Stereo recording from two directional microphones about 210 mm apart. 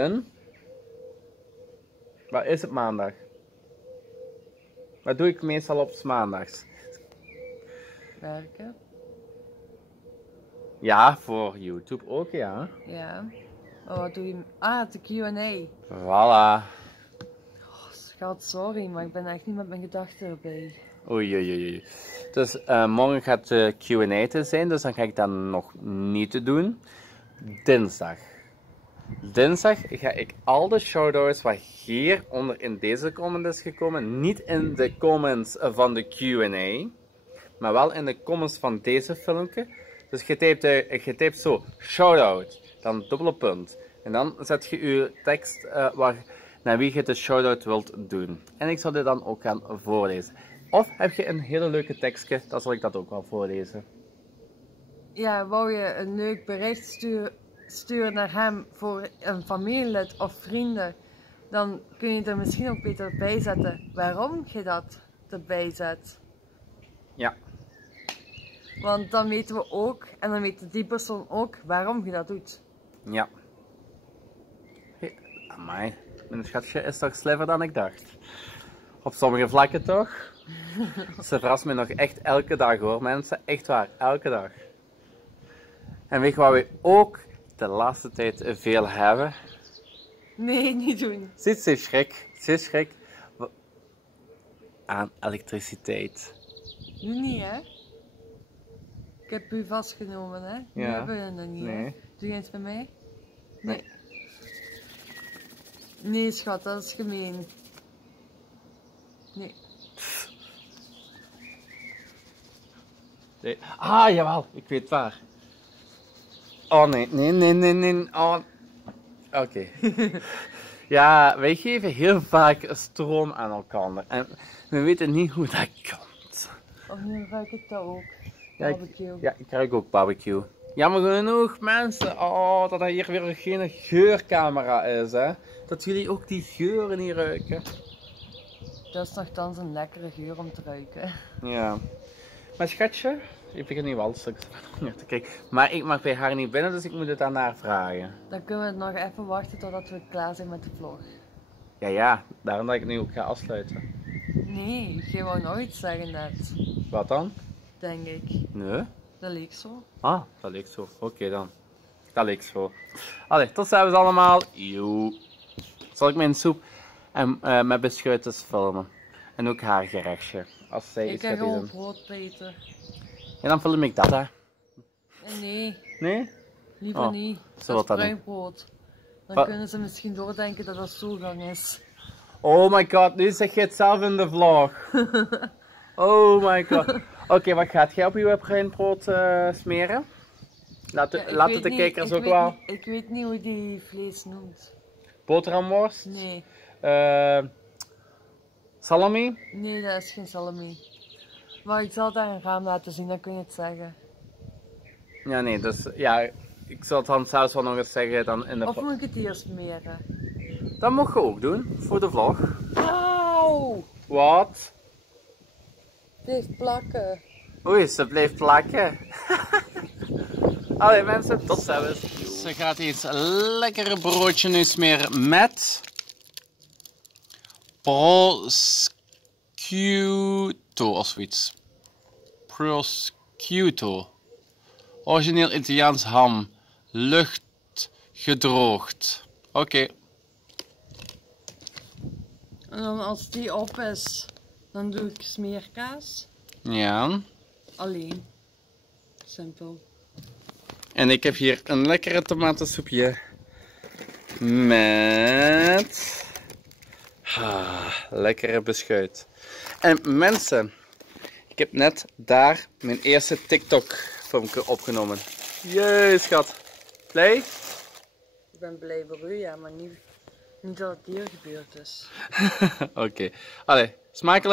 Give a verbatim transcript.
Waar is het maandag? Wat doe ik meestal op 's maandags? Werken. Ja, voor YouTube ook, ja. Ja. Oh, wat doe je? Ah, de Q en A. Voilà. Oh, schat, sorry, maar ik ben echt niet met mijn gedachten erbij. Oei, oei, oei. Dus uh, morgen gaat de Q en A te zijn, dus dan ga ik dat nog niet doen. Dinsdag. Dinsdag ga ik al de shoutouts wat hier onder in deze comment is gekomen, niet in de comments van de Q en A, maar wel in de comments van deze filmpje. Dus je typt, uh, je typt zo, shoutout, dan dubbele punt. En dan zet je je tekst uh, waar, naar wie je de shoutout wilt doen. En ik zal dit dan ook gaan voorlezen. Of heb je een hele leuke tekstje, dan zal ik dat ook wel voorlezen. Ja, wou je een leuk bericht sturen, sturen naar hem voor een familielid of vrienden, dan kun je er misschien ook beter bij zetten waarom je dat erbij zet. Ja. Want dan weten we ook, en dan weet die persoon ook, waarom je dat doet. Ja. Hey, amai, mijn schatje is toch slimmer dan ik dacht. Op sommige vlakken toch? Ze verrast me nog echt elke dag hoor mensen, echt waar, elke dag. En weet je wat we ook de laatste tijd veel hebben? Nee, niet doen. Ziet ze schrik, ze schrik aan elektriciteit. Nu niet hè? Ik heb u vastgenomen hè? Nu ja. Hebben we het nog niet nee. Hè? Doe je eens bij mij? Nee. Nee schat, dat is gemeen. Nee. Nee. Ah jawel, ik weet waar. Oh nee, nee, nee, nee, nee. Oh. Oké. Okay. Ja, wij geven heel vaak stroom aan elkaar. En we weten niet hoe dat komt. Of nu ruik ik dat ook. Barbecue. Ja, ik, ja, ik ruik ook barbecue. Jammer genoeg mensen. Oh, dat er hier weer geen geurcamera is, hè. Dat jullie ook die geuren niet ruiken. Dat is nogthans een lekkere geur om te ruiken. Ja. Maar schatje, ik begin nu wel stuk te kijken. Maar ik mag bij haar niet binnen, dus ik moet het aan haar vragen. Dan kunnen we nog even wachten totdat we klaar zijn met de vlog. Ja, ja, daarom dat ik het nu ook ga afsluiten. Nee, je wou nog iets zeggen net. Wat dan? Denk ik. Nee. Dat leek zo. Ah, dat leek zo. Oké okay, dan. Dat leek zo. Allee, tot ziens allemaal. Joe. Zal ik mijn soep en, uh, met beschuitjes filmen. En ook haar gerechtje. Als zij ik iets gaat doen. Ik heb gewoon brood, Peter. En dan film ik dat, hè? Nee. Nee? Liever oh, niet. Dat is bruin brood. Dan Wat? Kunnen ze misschien doordenken dat dat zogang is. Oh my god, nu zeg je het zelf in de vlog. Oh my god. Oké, okay, wat gaat jij op je bruin brood uh, smeren? Laat, ja, laat het de niet, kijkers ook wel. Niet, ik weet niet hoe die vlees noemt. Boterhamworst? Nee. Uh, salami? Nee, dat is geen salami. Maar ik zal daar een raam laten zien, dan kun je het zeggen. Ja, nee, dus ja, ik zal het dan zelfs wel nog eens zeggen dan in de... Of moet ik het eerst smeren? Dat mag je ook doen, voor de vlog. Auw! Wat? Het blijft plakken. Oei, ze blijft plakken. Allee mensen, tot ziens. Ze gaat iets lekkere broodje nu smeren met prosciutto of zoiets. Prosciutto. Origineel Italiaans ham. Lucht gedroogd. Oké. Okay. En dan als die op is, dan doe ik smeerkaas. Ja. Alleen. Simpel. En ik heb hier een lekkere tomatensoepje met ah, lekkere beschuit. En mensen, ik heb net daar mijn eerste TikTok filmpje opgenomen. Jee schat, blij? Ik ben blij voor u, ja, maar niet, niet dat het hier gebeurd is. Oké, okay. Allee, smakelijk.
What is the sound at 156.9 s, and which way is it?
Speech, 5° right (ahead or behind).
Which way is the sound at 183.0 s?
10° right (ahead or behind).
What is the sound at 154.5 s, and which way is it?
Speech, 20° left (ahead or behind).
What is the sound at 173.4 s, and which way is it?
Speech, 10° right (ahead or behind).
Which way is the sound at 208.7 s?
20° left (ahead or behind).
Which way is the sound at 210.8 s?
10° right (ahead or behind).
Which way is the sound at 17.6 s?
20° left (ahead or behind).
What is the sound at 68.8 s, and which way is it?
Speech, 15° left (ahead or behind).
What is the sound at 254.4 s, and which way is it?
Speech, 5° right (ahead or behind).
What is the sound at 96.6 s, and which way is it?
Speech, 15° left (ahead or behind).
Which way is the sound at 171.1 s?
20° left (ahead or behind).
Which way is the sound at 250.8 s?
5° left (ahead or behind).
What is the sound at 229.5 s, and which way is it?
Speech, centre (ahead or behind).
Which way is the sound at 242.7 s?
5° left (ahead or behind).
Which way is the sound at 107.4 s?
10° right (ahead or behind).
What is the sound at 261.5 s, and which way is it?
Speech, 10° left (ahead or behind).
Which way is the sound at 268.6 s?
5° left (ahead or behind).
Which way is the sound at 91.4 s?
15° right (ahead or behind).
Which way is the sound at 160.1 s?
10° right (ahead or behind).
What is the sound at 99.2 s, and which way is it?
Speech, 15° left (ahead or behind).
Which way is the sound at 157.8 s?
20° left (ahead or behind).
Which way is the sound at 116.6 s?
5° right (ahead or behind).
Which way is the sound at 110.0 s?
10° right (ahead or behind).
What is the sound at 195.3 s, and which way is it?
Speech, 5° right (ahead or behind).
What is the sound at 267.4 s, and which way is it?
Crumpling, centre (ahead or behind).